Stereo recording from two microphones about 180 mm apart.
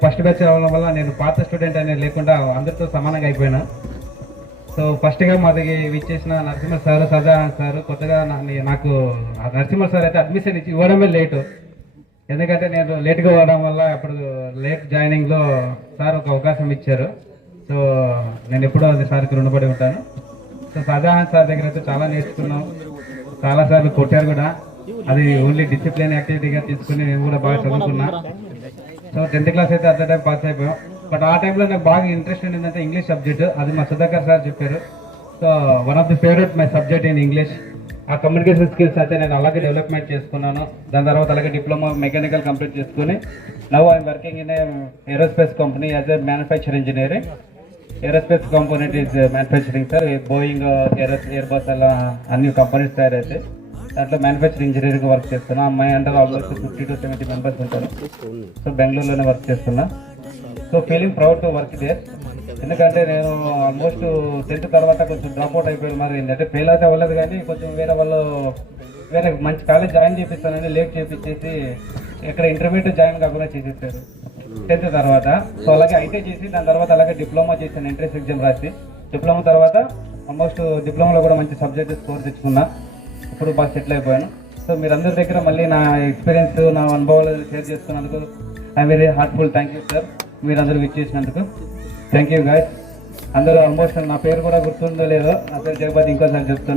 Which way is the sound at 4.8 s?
65° left (ahead or behind).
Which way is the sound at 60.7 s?
55° left (ahead or behind).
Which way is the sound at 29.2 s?
65° left (ahead or behind).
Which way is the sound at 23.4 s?
65° left (ahead or behind).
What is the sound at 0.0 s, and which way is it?
Speech, 65° left (ahead or behind).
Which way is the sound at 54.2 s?
60° left (ahead or behind).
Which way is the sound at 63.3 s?
50° left (ahead or behind).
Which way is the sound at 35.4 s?
60° left (ahead or behind).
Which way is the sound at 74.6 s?
60° left (ahead or behind).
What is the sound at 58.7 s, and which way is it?
Speech, 55° left (ahead or behind).